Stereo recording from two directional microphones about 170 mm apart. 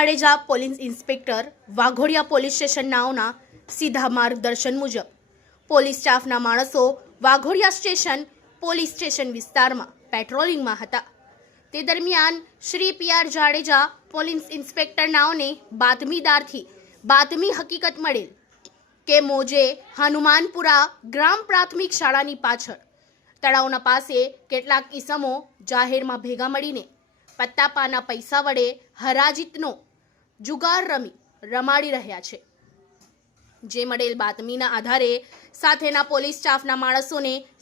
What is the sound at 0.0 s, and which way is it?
A woman's voice, 10° left (ahead or behind).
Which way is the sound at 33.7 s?
20° left (ahead or behind).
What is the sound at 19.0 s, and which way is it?
A woman's voice, 15° left (ahead or behind).